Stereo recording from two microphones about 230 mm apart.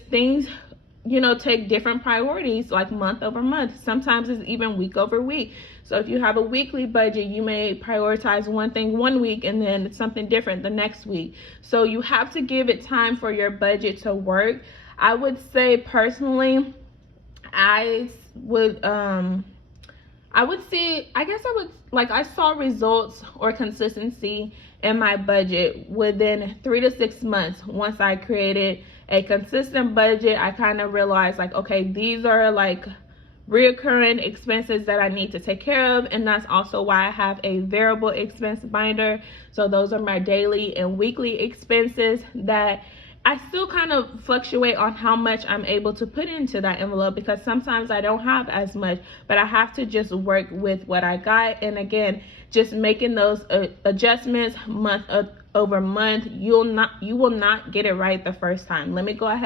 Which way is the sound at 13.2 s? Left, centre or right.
Left.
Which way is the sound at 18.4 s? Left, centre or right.
Centre.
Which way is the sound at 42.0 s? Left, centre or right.
Left.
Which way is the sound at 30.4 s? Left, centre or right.
Left.